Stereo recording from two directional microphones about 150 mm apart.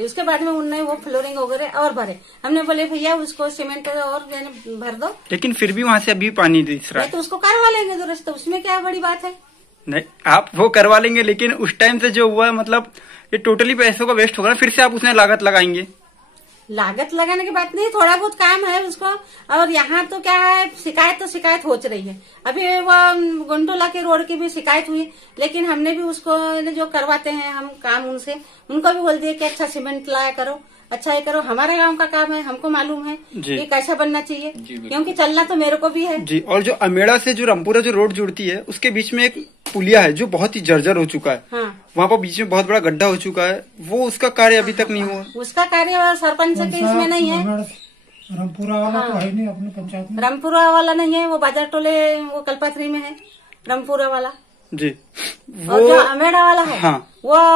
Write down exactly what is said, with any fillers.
उसके बाद में उन्होंने वो फ्लोरिंग वगैरह और भरे। हमने बोले भैया उसको सीमेंट और भर दो, लेकिन फिर भी वहाँ से अभी पानी दिख रहा है। तो उसको करवा लेंगे दुरुस्त, तो उसमें क्या बड़ी बात है। नहीं आप वो करवा लेंगे, लेकिन उस टाइम से जो हुआ मतलब ये टोटली पैसों का वेस्ट होगा। फिर से आप उसमें लागत लगाएंगे। लागत लगाने की बात नहीं, थोड़ा बहुत काम है उसको। और यहाँ तो क्या है, शिकायत तो शिकायत हो रही है। अभी वो गोंडोला के रोड की भी शिकायत हुई, लेकिन हमने भी उसको जो करवाते हैं हम काम उनसे, उनको भी बोल दिए कि अच्छा सीमेंट लाया करो, अच्छा ये करो। हमारे गांव का काम है, हमको मालूम है कि कैसा बनना चाहिए, क्योंकि चलना तो मेरे को भी है जी। और जो अमेड़ा से जो रामपुरा जो रोड जुड़ती है, उसके बीच में एक पुलिया है जो बहुत ही जर्जर हो चुका है। हाँ। वहाँ पर बीच में बहुत बड़ा गड्ढा हो चुका है, वो उसका कार्य अभी तक नहीं हुआ। उसका कार्य सरपंच के इसमें नहीं है, रामपुरा वाला हाँ। तो है नहीं अपने पंचायत में। रामपुरा वाला नहीं है, वो बाजार टोले वो कल्पाथरी में है रामपुरा वाला जी। वो और जो अमेड़ा वाला है हाँ। वो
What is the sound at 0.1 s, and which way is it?
A woman's voice, 35° right (ahead or behind).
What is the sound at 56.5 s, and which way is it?
Speech, 35° right (ahead or behind).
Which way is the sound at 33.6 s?
35° right (ahead or behind).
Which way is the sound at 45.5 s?
35° right (ahead or behind).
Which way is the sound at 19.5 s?
35° right (ahead or behind).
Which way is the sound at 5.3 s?
10° right (ahead or behind).